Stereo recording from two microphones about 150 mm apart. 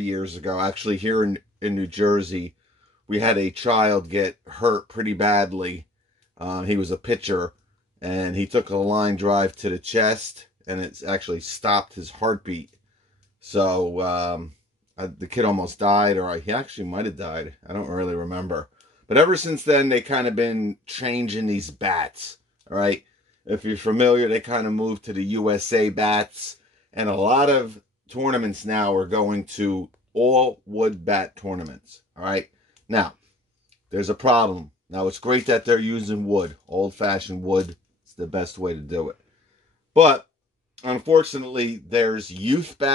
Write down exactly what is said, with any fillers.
years ago, actually here in, in New Jersey, we had a child get hurt pretty badly. Uh, he was a pitcher, and he took a line drive to the chest, and it's actually stopped his heartbeat. So um, I, the kid almost died, or he actually might have died. I don't really remember. But ever since then, they kind of been changing these bats, all right? If you're familiar, they kind of moved to the U S A bats, and a lot of tournaments now are going to all wood bat tournaments, all right? Now, there's a problem. Now, it's great that they're using wood, old-fashioned wood. It's the best way to do it. But, unfortunately, there's youth bats.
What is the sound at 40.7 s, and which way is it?
Speech, 40° right (ahead or behind).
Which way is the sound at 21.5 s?
40° right (ahead or behind).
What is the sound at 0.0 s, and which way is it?
Speech, 45° right (ahead or behind).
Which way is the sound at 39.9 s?
45° right (ahead or behind).